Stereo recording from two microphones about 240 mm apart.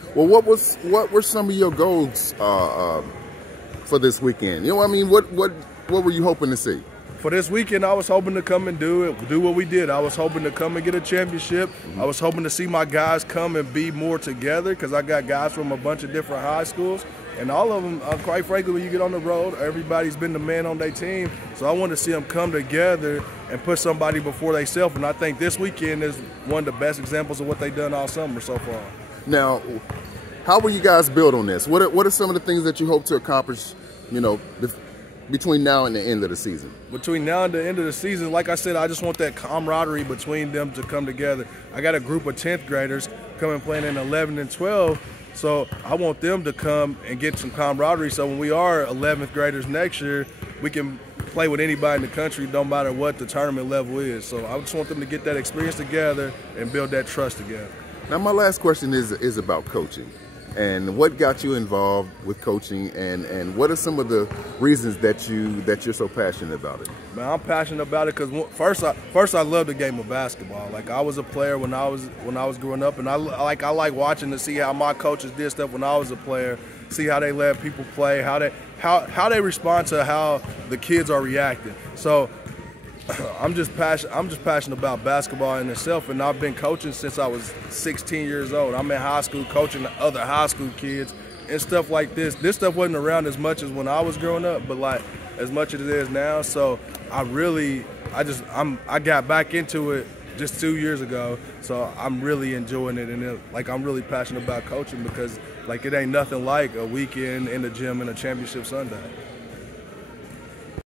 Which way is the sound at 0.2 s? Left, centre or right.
Centre.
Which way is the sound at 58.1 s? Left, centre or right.
Centre.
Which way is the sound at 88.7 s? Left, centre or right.
Centre.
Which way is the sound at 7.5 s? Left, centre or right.
Centre.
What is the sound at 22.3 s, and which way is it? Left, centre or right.
A man's voice, centre.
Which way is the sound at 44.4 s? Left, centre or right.
Centre.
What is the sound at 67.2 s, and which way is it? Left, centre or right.
Speech, centre.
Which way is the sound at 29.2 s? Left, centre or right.
Centre.